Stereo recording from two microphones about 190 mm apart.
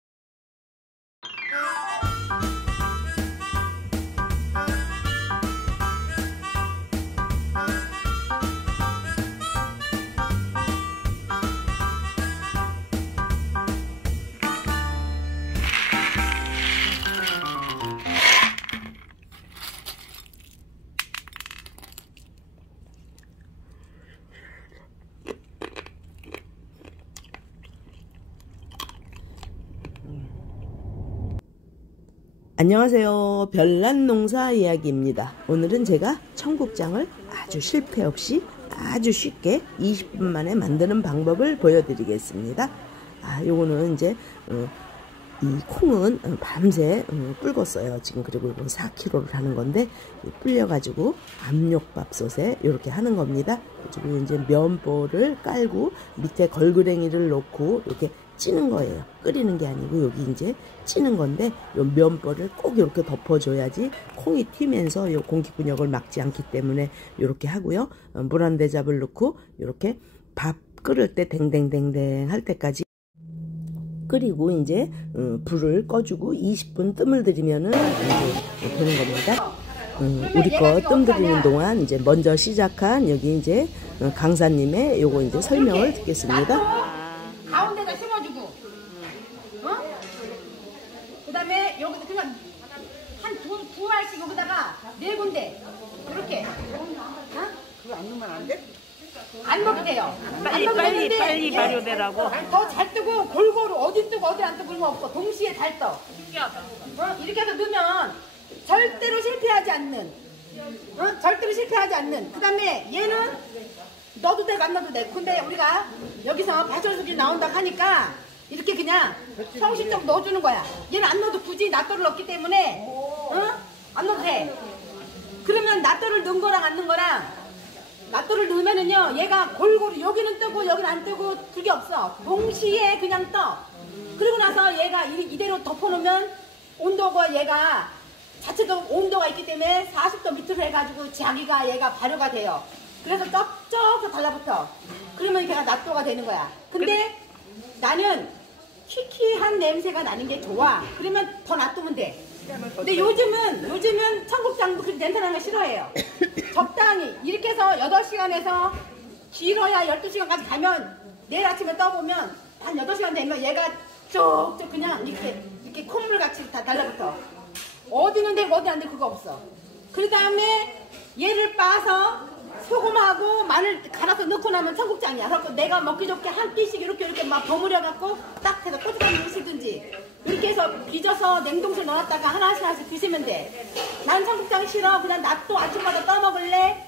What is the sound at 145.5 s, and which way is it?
A woman's voice, 30° right (ahead or behind).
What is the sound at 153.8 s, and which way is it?
A woman's voice, 15° right (ahead or behind).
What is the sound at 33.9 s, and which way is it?
A woman's voice, 20° left (ahead or behind).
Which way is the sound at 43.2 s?
20° left (ahead or behind).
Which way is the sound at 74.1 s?
15° left (ahead or behind).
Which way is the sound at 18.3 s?
45° left (ahead or behind).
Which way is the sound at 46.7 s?
15° left (ahead or behind).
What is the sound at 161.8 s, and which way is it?
A man's voice, 35° right (ahead or behind).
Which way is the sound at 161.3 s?
10° right (ahead or behind).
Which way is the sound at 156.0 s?
50° left (ahead or behind).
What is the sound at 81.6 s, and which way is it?
Speech, 15° left (ahead or behind).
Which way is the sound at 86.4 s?
10° left (ahead or behind).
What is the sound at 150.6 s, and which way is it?
A woman's voice, 30° right (ahead or behind).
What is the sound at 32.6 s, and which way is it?
Speech, 45° left (ahead or behind).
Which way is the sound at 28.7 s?
5° right (ahead or behind).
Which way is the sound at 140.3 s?
30° right (ahead or behind).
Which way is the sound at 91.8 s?
25° right (ahead or behind).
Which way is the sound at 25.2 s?
Centre (ahead or behind).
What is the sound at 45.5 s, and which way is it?
A woman's voice, 15° left (ahead or behind).